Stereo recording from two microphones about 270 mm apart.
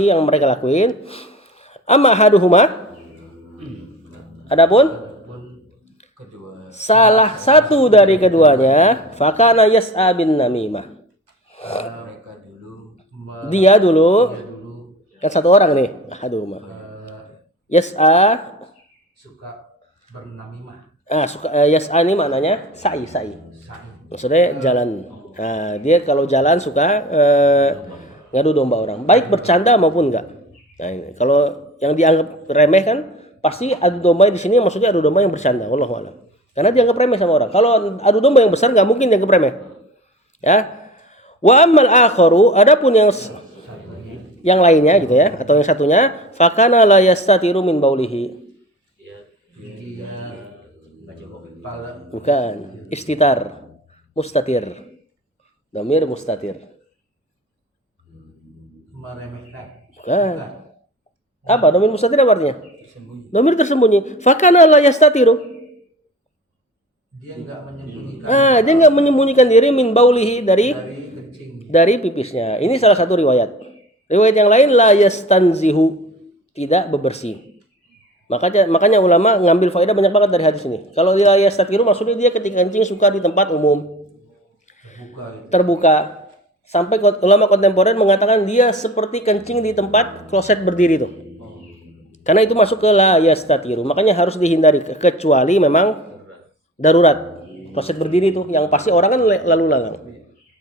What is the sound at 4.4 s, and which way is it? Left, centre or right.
Speech, left.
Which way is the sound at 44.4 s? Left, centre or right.
Left.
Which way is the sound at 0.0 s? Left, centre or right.
Left.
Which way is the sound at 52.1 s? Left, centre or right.
Left.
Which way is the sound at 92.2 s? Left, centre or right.
Left.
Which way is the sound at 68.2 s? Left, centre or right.
Left.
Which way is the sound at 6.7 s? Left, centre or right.
Left.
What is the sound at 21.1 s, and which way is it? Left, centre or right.
A man's voice, left.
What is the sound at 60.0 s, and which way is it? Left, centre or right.
Speech, left.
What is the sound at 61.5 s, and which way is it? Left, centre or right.
A man's voice, left.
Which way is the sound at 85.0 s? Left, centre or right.
Left.